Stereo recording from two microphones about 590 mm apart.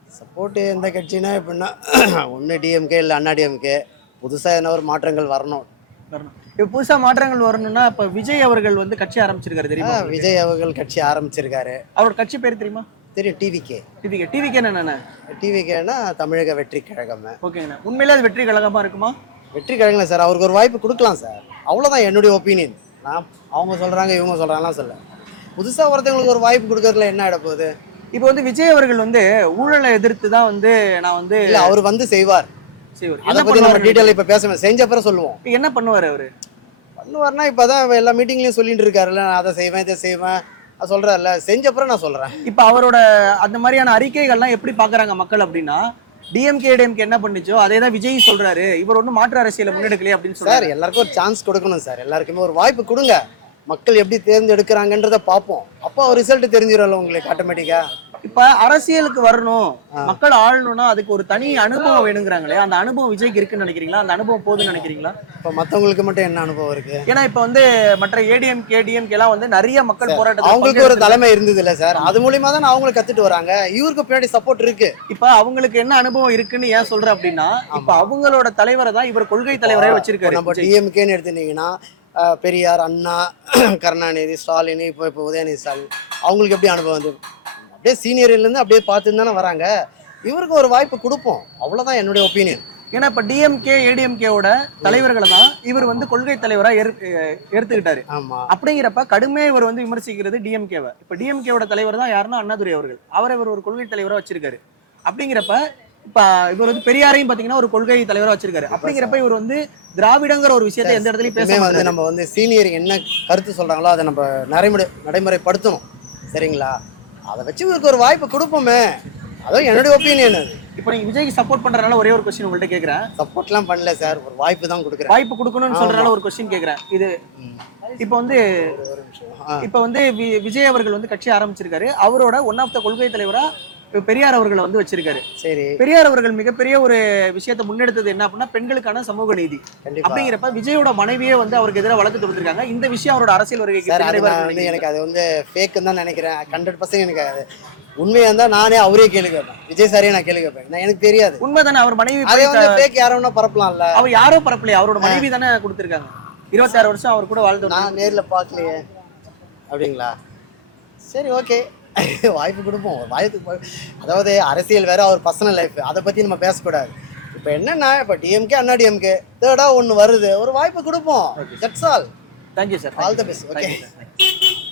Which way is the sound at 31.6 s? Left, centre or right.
Left.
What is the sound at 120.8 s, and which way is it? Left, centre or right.
A man's voice, centre.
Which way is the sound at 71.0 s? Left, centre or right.
Left.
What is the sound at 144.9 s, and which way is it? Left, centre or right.
Speech, left.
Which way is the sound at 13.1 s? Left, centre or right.
Left.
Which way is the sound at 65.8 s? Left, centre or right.
Left.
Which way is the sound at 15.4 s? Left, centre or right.
Left.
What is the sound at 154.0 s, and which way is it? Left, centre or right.
A man's voice, centre.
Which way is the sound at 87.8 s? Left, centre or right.
Left.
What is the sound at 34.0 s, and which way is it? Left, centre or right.
Speech, left.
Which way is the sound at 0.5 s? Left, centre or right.
Left.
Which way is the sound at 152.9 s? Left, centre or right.
Left.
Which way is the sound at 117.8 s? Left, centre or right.
Left.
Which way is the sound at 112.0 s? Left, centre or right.
Left.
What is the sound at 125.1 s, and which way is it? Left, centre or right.
A man's voice, centre.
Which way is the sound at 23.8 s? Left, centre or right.
Left.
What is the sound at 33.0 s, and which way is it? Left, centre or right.
Speech, centre.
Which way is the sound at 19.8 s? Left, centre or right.
Left.